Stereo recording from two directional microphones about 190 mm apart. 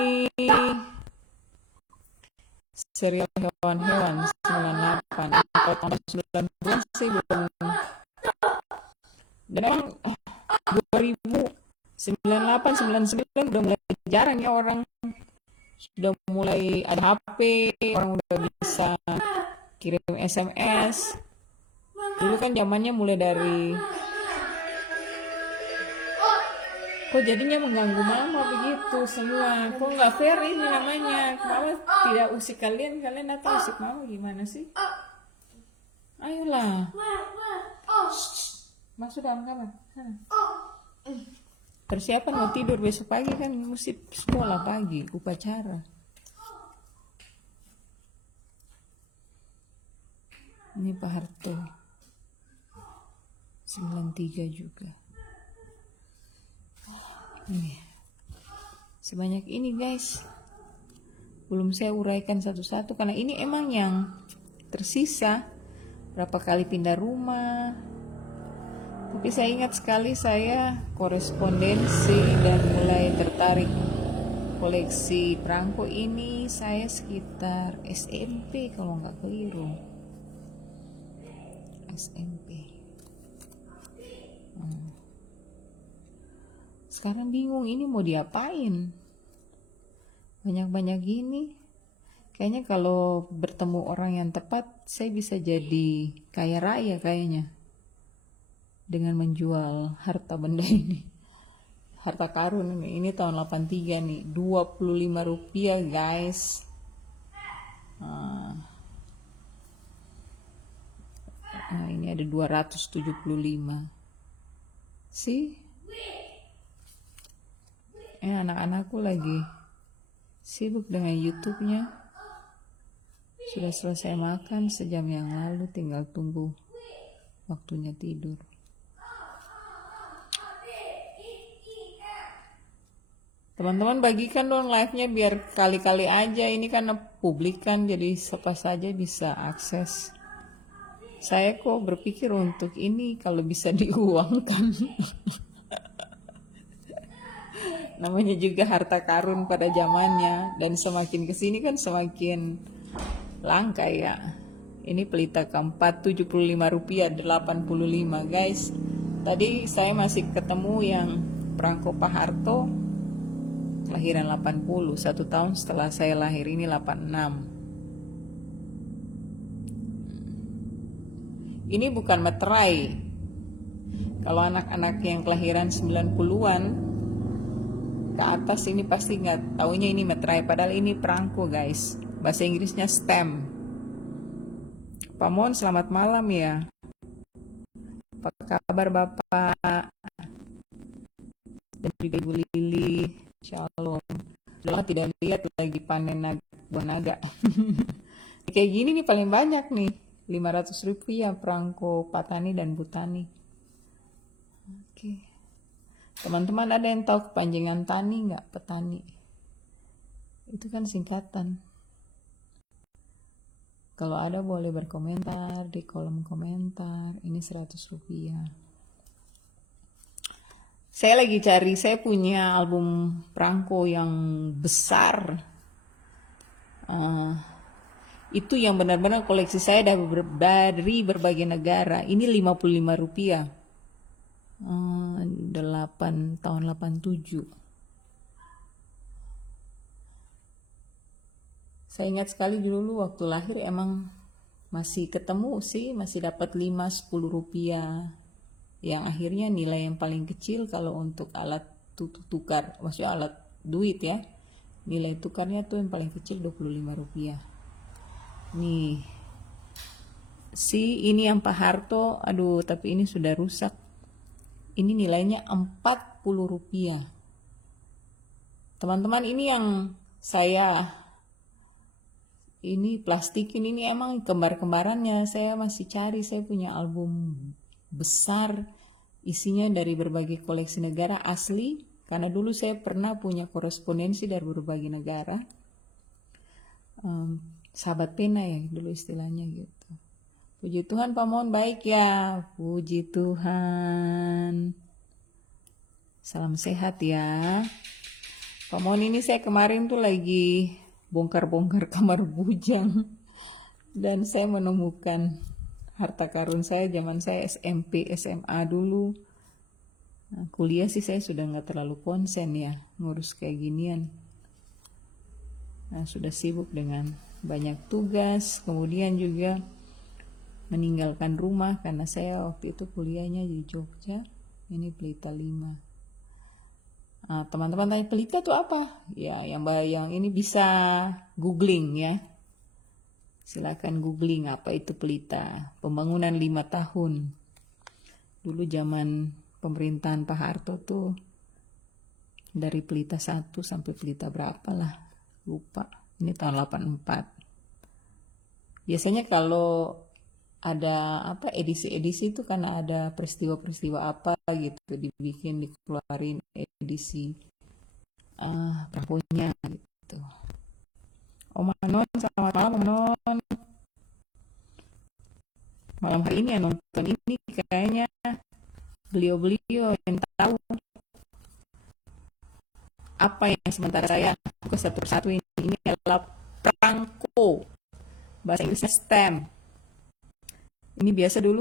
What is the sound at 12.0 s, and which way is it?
A woman's voice, 40° left (ahead or behind).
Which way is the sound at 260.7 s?
45° left (ahead or behind).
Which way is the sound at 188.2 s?
40° left (ahead or behind).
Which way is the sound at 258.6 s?
40° left (ahead or behind).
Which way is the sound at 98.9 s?
40° left (ahead or behind).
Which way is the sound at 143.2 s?
35° left (ahead or behind).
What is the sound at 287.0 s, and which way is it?
A woman's voice, 35° left (ahead or behind).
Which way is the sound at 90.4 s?
35° left (ahead or behind).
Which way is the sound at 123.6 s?
40° left (ahead or behind).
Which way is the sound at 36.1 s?
35° left (ahead or behind).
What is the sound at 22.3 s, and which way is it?
A woman's voice, 35° left (ahead or behind).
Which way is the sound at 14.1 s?
40° left (ahead or behind).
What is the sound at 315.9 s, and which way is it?
Speech, 35° left (ahead or behind).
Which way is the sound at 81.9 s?
30° left (ahead or behind).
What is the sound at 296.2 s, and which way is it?
Speech, 40° left (ahead or behind).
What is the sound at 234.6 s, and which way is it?
Speech, 40° left (ahead or behind).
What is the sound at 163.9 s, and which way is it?
Speech, 40° left (ahead or behind).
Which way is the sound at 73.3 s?
40° left (ahead or behind).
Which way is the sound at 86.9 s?
30° left (ahead or behind).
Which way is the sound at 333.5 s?
40° left (ahead or behind).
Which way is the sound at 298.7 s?
35° left (ahead or behind).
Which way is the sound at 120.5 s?
35° left (ahead or behind).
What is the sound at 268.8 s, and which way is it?
Speech, 30° left (ahead or behind).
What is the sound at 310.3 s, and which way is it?
Speech, 40° left (ahead or behind).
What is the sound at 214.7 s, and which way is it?
Speech, 25° left (ahead or behind).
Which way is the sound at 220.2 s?
35° left (ahead or behind).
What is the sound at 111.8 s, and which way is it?
Speech, 35° left (ahead or behind).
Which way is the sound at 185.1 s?
40° left (ahead or behind).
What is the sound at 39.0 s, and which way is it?
A woman's voice, 40° left (ahead or behind).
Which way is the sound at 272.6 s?
30° left (ahead or behind).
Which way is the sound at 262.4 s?
40° left (ahead or behind).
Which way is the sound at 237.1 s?
30° left (ahead or behind).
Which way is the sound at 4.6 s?
30° left (ahead or behind).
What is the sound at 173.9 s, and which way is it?
A man's voice, 30° left (ahead or behind).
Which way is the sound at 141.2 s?
35° left (ahead or behind).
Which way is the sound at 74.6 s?
40° left (ahead or behind).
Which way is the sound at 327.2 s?
30° left (ahead or behind).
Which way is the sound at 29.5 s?
40° left (ahead or behind).